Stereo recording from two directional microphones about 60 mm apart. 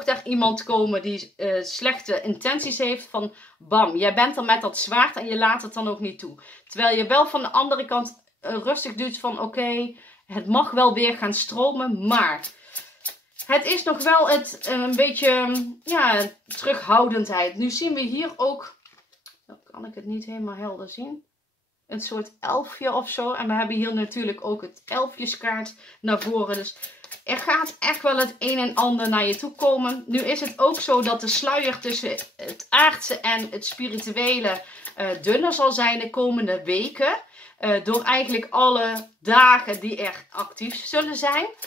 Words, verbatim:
echt iemand komen die uh, slechte intenties heeft van bam, jij bent er met dat zwaard en je laat het dan ook niet toe. Terwijl je wel van de andere kant uh, rustig doet van oké, okay, het mag wel weer gaan stromen, maar het is nog wel het, uh, een beetje ja, terughoudendheid. Nu zien we hier ook, dan kan ik het niet helemaal helder zien, een soort elfje of zo. En we hebben hier natuurlijk ook het elfjeskaart naar voren. Dus er gaat echt wel het een en ander naar je toe komen. Nu is het ook zo dat de sluier tussen het aardse en het spirituele uh, dunner zal zijn de komende weken. Uh, door eigenlijk alle dagen die er actief zullen zijn.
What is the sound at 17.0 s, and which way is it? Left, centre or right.
Speech, left.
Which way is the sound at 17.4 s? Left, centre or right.
Left.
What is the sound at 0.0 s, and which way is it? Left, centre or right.
Speech, centre.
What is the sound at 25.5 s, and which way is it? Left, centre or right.
Speech, centre.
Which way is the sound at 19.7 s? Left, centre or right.
Left.